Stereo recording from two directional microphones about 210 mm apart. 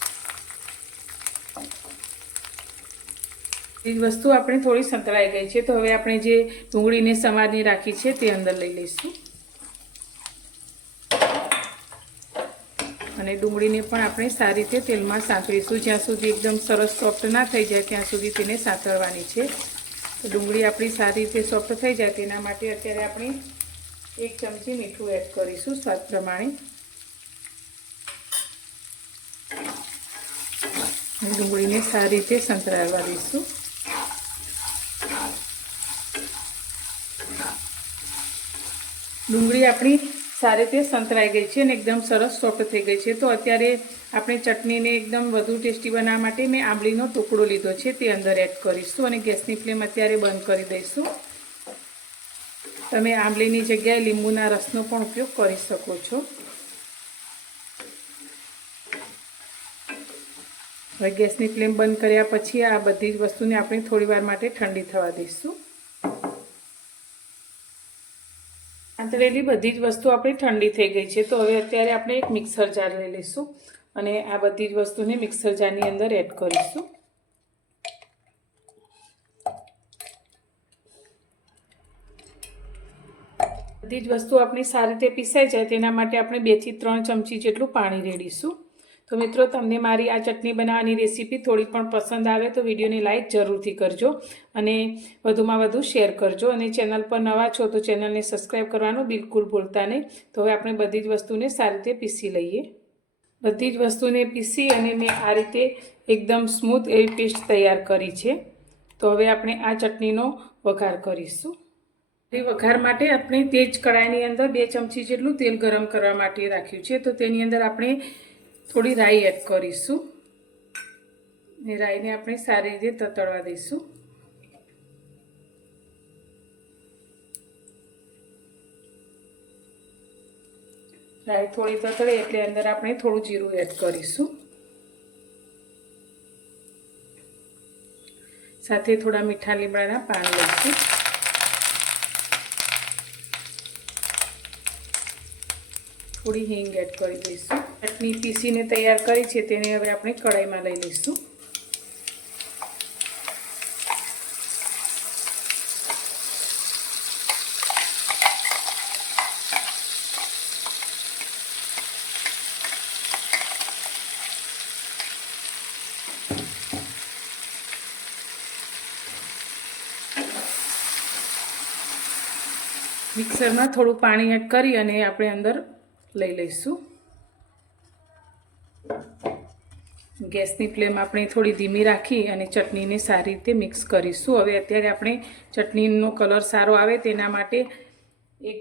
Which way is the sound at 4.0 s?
50° right (ahead or behind).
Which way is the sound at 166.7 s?
15° right (ahead or behind).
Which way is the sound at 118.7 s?
50° right (ahead or behind).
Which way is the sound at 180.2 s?
50° right (ahead or behind).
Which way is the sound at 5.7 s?
40° right (ahead or behind).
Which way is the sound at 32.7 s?
45° right (ahead or behind).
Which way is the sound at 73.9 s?
25° right (ahead or behind).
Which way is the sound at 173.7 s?
45° right (ahead or behind).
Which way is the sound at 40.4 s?
30° right (ahead or behind).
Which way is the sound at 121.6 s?
55° right (ahead or behind).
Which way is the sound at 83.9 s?
35° right (ahead or behind).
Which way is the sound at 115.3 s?
55° right (ahead or behind).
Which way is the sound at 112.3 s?
50° right (ahead or behind).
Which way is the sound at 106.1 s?
35° right (ahead or behind).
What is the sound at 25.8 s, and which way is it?
Speech, 50° right (ahead or behind).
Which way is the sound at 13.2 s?
50° right (ahead or behind).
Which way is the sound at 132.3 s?
35° right (ahead or behind).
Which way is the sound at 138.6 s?
50° right (ahead or behind).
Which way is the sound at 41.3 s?
45° right (ahead or behind).